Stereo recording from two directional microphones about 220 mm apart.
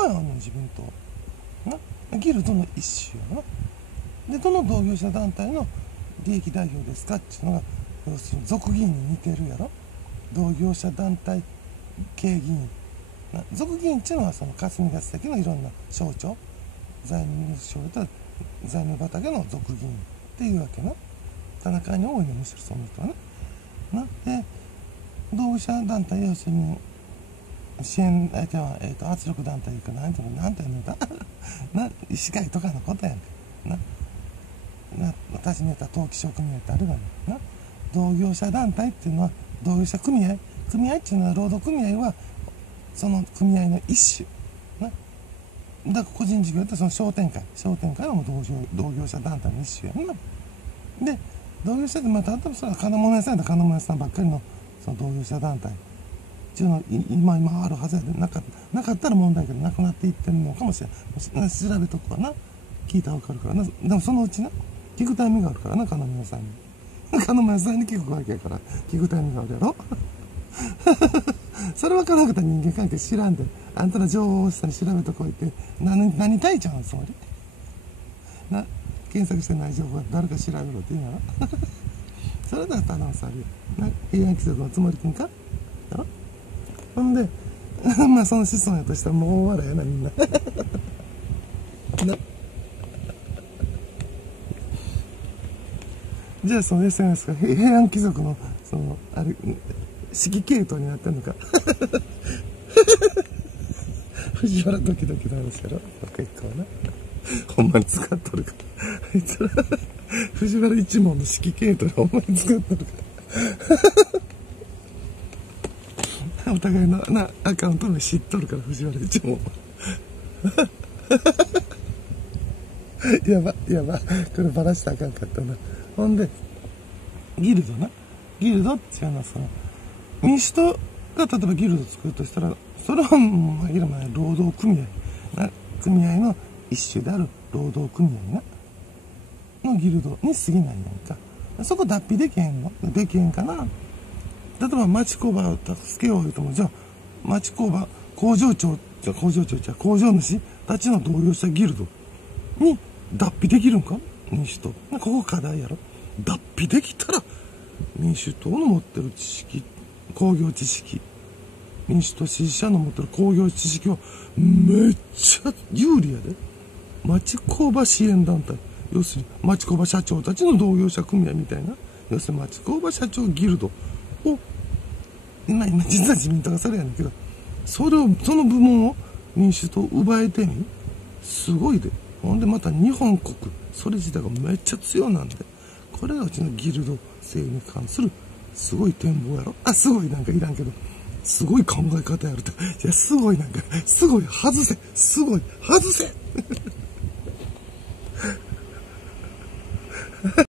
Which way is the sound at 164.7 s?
5° right (ahead or behind).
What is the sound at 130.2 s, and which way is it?
Speech, 10° right (ahead or behind).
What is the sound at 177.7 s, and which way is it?
Speech, centre (ahead or behind).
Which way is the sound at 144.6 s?
10° right (ahead or behind).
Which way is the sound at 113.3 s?
20° right (ahead or behind).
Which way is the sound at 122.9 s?
5° right (ahead or behind).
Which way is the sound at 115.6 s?
Centre (ahead or behind).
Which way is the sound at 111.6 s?
10° right (ahead or behind).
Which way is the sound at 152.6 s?
10° right (ahead or behind).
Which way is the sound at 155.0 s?
10° left (ahead or behind).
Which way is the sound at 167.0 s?
10° right (ahead or behind).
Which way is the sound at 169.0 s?
5° right (ahead or behind).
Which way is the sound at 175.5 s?
5° right (ahead or behind).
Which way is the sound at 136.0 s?
15° right (ahead or behind).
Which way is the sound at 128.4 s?
10° right (ahead or behind).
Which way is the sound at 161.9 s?
10° right (ahead or behind).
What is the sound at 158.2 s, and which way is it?
Speech, 5° right (ahead or behind).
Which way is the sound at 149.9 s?
Centre (ahead or behind).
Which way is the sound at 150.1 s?
10° right (ahead or behind).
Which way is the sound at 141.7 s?
15° right (ahead or behind).